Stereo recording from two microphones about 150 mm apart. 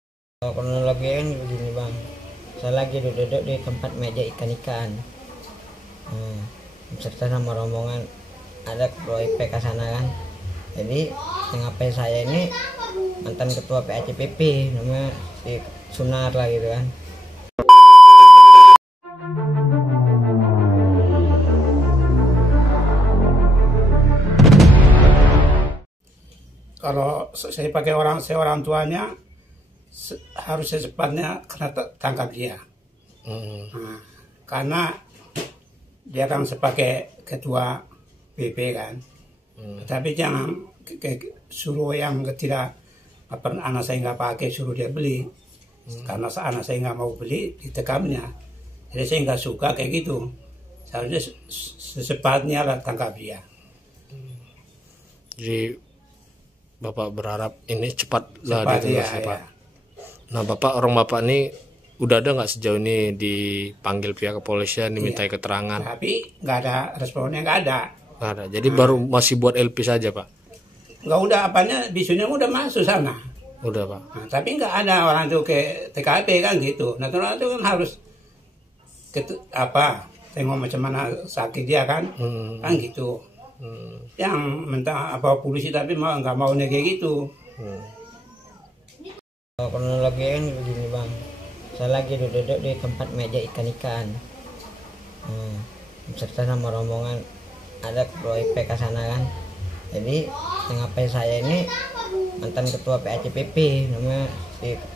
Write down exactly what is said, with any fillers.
Kronologi kan begini bang, saya lagi duduk-duduk di tempat meja ikan-ikan. Nah, beserta sama rombongan ada ketua I P ke sana kan. Jadi yang H P saya ini mantan ketua P A C P P, namanya si Sunar lah gitu kan. Kalau saya pakai orang saya orang tuanya harus secepatnya kena tangkap dia. Hmm. Nah, karena dia kan sebagai ketua P P kan. Hmm. Tapi jangan ke, ke, suruh yang tidak apa anak saya nggak pakai suruh dia beli. Hmm. Karena anak saya nggak mau beli ditekamnya. Jadi saya nggak suka kayak gitu. Seharusnya secepatnya lah tangkap dia. Hmm. Jadi Bapak berharap ini cepat lah ditangkap ya, cepat. Ya. Nah Bapak, orang Bapak ini udah ada nggak sejauh ini dipanggil pihak kepolisian dimintai iya. keterangan? Tapi nggak ada responnya, nggak ada. Nggak ada. Jadi nah. baru masih buat L P saja Pak? Nggak udah apanya, bisunya udah masuk sana. Udah Pak. Nah, tapi nggak ada orang itu ke T K P kan gitu. Nah orang itu kan harus ke, apa tengok macam mana sakit dia kan, hmm. kan gitu. Hmm. Yang minta apa polisi tapi mau nggak maunya kayak gitu. Hmm. Kronologi kan begini bang, saya lagi duduk-duduk di tempat meja ikan-ikan. Nah, beserta sama rombongan ada ketua I P ke sana kan. Jadi yang H P saya ini mantan ketua P A C P P, namanya si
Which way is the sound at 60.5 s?
10° right (ahead or behind).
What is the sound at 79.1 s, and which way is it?
A man's voice, 15° right (ahead or behind).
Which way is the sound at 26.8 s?
10° right (ahead or behind).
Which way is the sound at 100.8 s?
5° left (ahead or behind).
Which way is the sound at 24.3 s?
Centre (ahead or behind).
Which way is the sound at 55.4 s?
10° right (ahead or behind).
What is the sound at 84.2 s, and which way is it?
A man's voice, 15° right (ahead or behind).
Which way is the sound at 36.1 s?
15° right (ahead or behind).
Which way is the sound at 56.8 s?
5° right (ahead or behind).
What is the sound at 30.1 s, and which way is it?
Speech, 10° right (ahead or behind).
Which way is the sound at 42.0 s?
15° right (ahead or behind).